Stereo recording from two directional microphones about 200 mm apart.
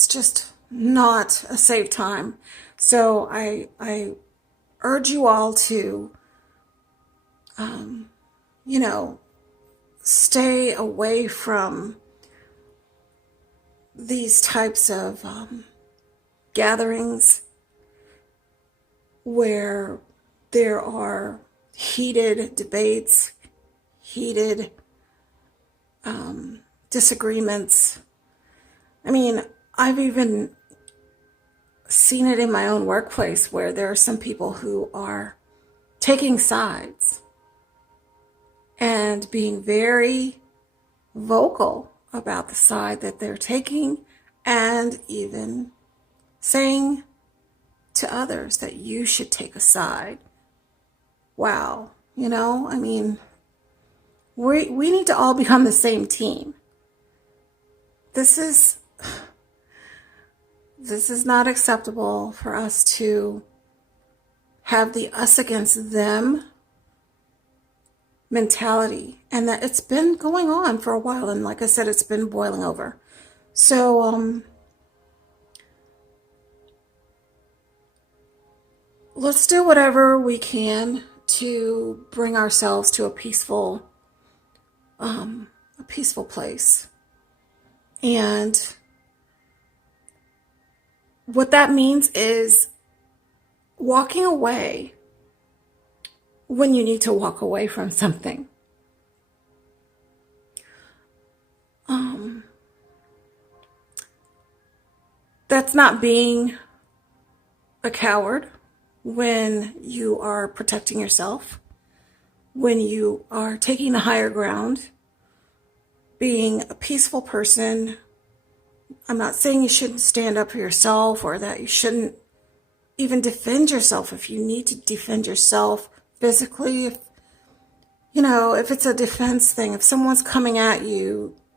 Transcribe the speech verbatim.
it's just not a safe time. So I, I urge you all to, um, you know, stay away from these types of um, gatherings where there are heated debates, heated um, disagreements. I mean, I've even seen it in my own workplace where there are some people who are taking sides and being very vocal about the side that they're taking, and even saying to others that you should take a side. Wow, you know, I mean, we we need to all be on the same team. This is this is not acceptable for us to have the us against them mentality, and that it's been going on for a while, and like I said, it's been boiling over. So um let's do whatever we can to bring ourselves to a peaceful um a peaceful place. And what that means is walking away when you need to walk away from something. Um, that's not being a coward when you are protecting yourself, when you are taking the higher ground, being a peaceful person. I'm not saying you shouldn't stand up for yourself, or that you shouldn't even defend yourself if you need to defend yourself physically. If, you know, if it's a defense thing, if someone's coming at you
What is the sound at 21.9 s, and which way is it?
Speech, 15° right (ahead or behind).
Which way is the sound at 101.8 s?
15° right (ahead or behind).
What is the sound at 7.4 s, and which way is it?
Music, 15° right (ahead or behind).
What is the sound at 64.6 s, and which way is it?
A woman's voice, 15° right (ahead or behind).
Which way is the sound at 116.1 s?
10° right (ahead or behind).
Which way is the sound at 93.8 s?
10° right (ahead or behind).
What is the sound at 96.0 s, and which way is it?
Speech, 10° right (ahead or behind).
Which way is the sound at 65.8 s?
15° right (ahead or behind).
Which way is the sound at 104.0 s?
10° right (ahead or behind).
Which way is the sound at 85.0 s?
10° right (ahead or behind).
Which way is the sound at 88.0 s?
15° right (ahead or behind).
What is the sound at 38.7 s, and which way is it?
Speech, 10° right (ahead or behind).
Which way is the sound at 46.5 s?
10° right (ahead or behind).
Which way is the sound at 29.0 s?
15° right (ahead or behind).